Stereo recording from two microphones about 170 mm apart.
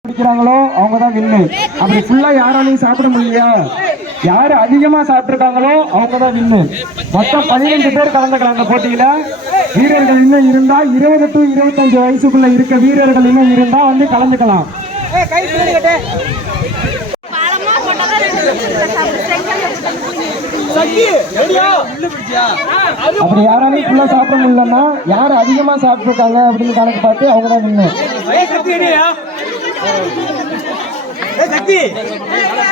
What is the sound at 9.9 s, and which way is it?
A man's voice, 70° right (ahead or behind).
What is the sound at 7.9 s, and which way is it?
A man's voice, 30° right (ahead or behind).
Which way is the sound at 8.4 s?
45° right (ahead or behind).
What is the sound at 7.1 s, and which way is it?
Speech, 10° right (ahead or behind).